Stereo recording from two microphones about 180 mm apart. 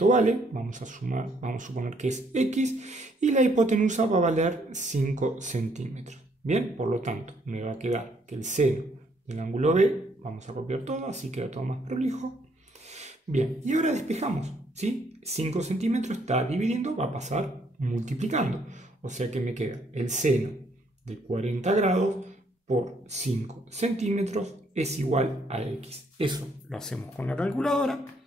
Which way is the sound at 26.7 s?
5° left (ahead or behind).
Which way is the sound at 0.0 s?
40° right (ahead or behind).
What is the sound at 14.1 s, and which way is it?
Speech, 40° right (ahead or behind).